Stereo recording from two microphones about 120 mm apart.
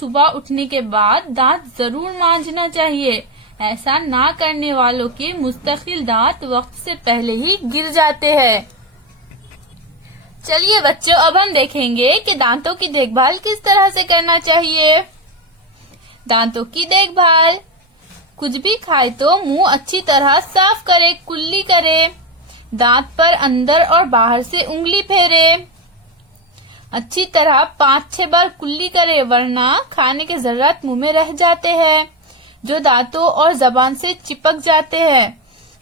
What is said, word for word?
सुबह उठने के बाद दांत जरूर मांजना चाहिए। ऐसा ना करने वालों के मुस्तकिल दांत वक्त से पहले ही गिर जाते हैं। चलिए बच्चों, अब हम देखेंगे कि दांतों की देखभाल किस तरह से करना चाहिए। दांतों की देखभाल, कुछ भी खाए तो मुंह अच्छी तरह साफ करे, कुल्ली करे, दांत पर अंदर और बाहर से उंगली फेरे, अच्छी तरह पाँच छह बार कुल्ली करे, वरना खाने के जर्रात मुंह में रह जाते हैं जो दांतों और जबान से चिपक जाते हैं।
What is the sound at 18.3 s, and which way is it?
A woman's voice, 40° right (ahead or behind).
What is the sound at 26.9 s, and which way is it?
A woman's voice, 40° right (ahead or behind).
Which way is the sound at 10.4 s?
30° right (ahead or behind).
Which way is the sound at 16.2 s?
45° right (ahead or behind).